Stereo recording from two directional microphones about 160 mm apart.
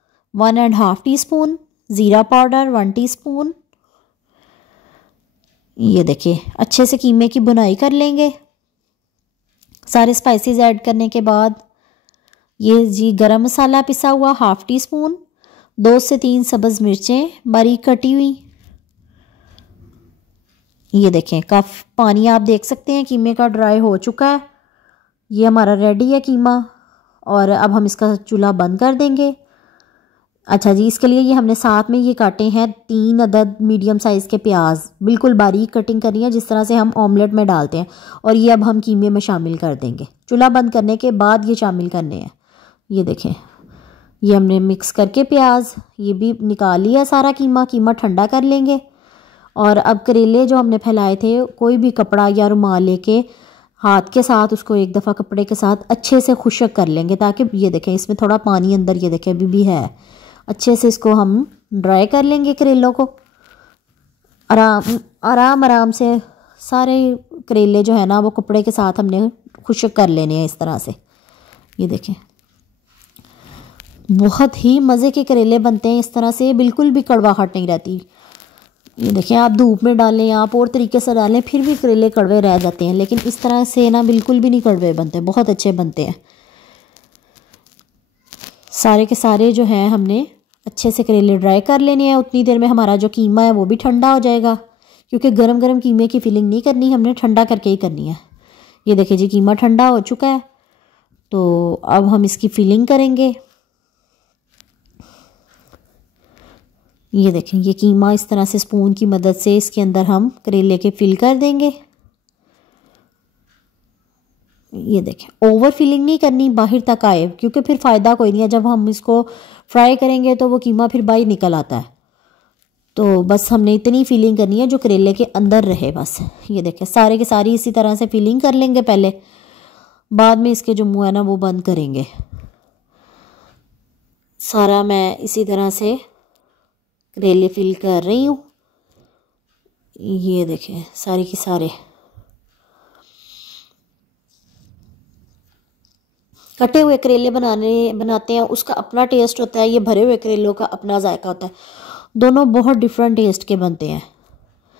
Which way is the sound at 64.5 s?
25° left (ahead or behind).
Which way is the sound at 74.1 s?
30° left (ahead or behind).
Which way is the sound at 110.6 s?
35° left (ahead or behind).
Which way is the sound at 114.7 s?
35° left (ahead or behind).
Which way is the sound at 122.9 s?
30° left (ahead or behind).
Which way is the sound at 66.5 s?
35° left (ahead or behind).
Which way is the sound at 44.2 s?
30° left (ahead or behind).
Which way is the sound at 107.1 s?
35° left (ahead or behind).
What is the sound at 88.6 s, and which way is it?
A woman's voice, 40° left (ahead or behind).